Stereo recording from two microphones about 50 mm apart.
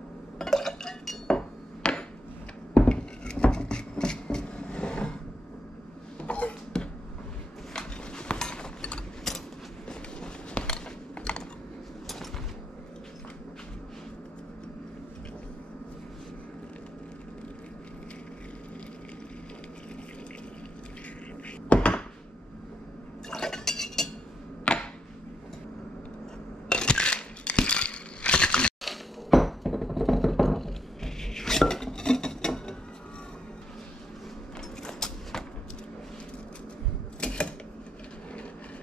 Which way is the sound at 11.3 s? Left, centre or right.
Centre.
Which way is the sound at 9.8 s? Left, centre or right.
Centre.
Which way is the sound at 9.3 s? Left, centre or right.
Centre.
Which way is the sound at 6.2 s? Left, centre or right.
Left.